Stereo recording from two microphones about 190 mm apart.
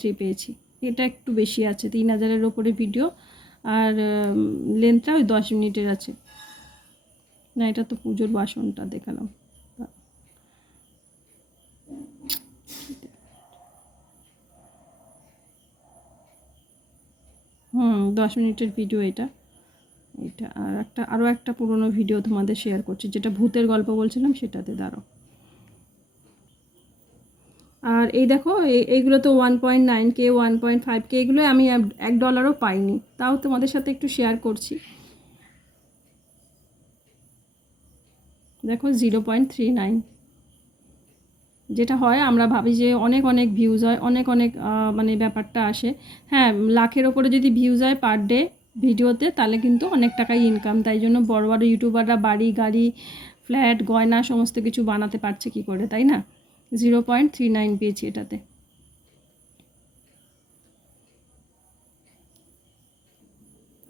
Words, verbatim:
পেয়েছি, এটা একটু বেশি আছে, তিন হাজারের ওপরে ভিডিও, আর লেন্থটা ওই দশ মিনিটের আছে। না এটা তো পুজোর বাসনটা দেখালাম। হুম দশ মিনিটের ভিডিও এটা এটা আর একটা আরও একটা পুরনো ভিডিও তোমাদের শেয়ার করছি, যেটা ভূতের গল্প বলছিলাম সেটাতে। দাঁড়াও। আর এই দেখো এইগুলো তো ওয়ান পয়েন্ট নাইন কে ওয়ান পয়েন্ট ফাইভ কে এগুলো আমি এক ডলারও পাইনি, তাও তোমাদের সাথে একটু শেয়ার করছি। দেখো জিরো পয়েন্ট থ্রি নাইন যেটা হয়, আমরা ভাবি যে অনেক অনেক ভিউজ হয়, অনেক অনেক মানে ব্যাপারটা আসে। হ্যাঁ লাখের ওপরে যদি ভিউজ হয় পার ডে ভিডিওতে, তাহলে কিন্তু অনেক টাকাই ইনকাম। তাই জন্য বড় বড় ইউটিউবাররা বাড়ি গাড়ি ফ্ল্যাট গয়না সমস্ত কিছু বানাতে পারছে কি করে, তাই না? জিরো পয়েন্ট থ্রি নাইন পেয়েছি এটাতে।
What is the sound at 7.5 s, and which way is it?
Speech, 25° right (ahead or behind).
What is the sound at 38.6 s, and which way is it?
A woman's voice, 20° right (ahead or behind).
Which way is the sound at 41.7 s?
20° right (ahead or behind).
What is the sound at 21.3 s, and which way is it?
A woman's voice, 20° right (ahead or behind).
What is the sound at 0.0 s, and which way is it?
Speech, 20° right (ahead or behind).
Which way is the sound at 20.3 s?
20° right (ahead or behind).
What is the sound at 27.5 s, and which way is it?
A woman's voice, 15° right (ahead or behind).